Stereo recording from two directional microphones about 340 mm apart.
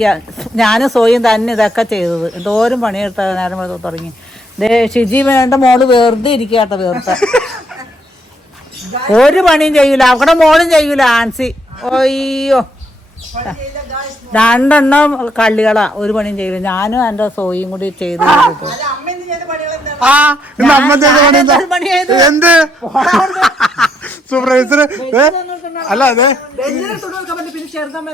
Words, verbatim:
ഞാനും സോയും തന്നെ ഇതൊക്കെ ചെയ്തത്. എന്തോരം പണിയെടുത്ത നേരം തുടങ്ങി. ദേ ഷിജീവൻ എൻ്റെ മോള് വെറുതെ ഇരിക്കാട്ടോ, വേർത്ത ഒരു പണിയും ചെയ്യൂല. അവിടെ മോളും ചെയ്യൂല. ആൻസി അയ്യോ രണ്ടെണ്ണം കള്ളികളാ, ഒരു പണിയും ചെയ്യൂല. ഞാനും എൻ്റെ സോയും കൂടി ചെയ്ത് സൂപ്പർവൈസർ അല്ല അതെ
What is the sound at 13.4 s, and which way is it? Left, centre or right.
Speech, right.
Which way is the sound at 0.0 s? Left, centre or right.
Centre.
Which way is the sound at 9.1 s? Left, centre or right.
Centre.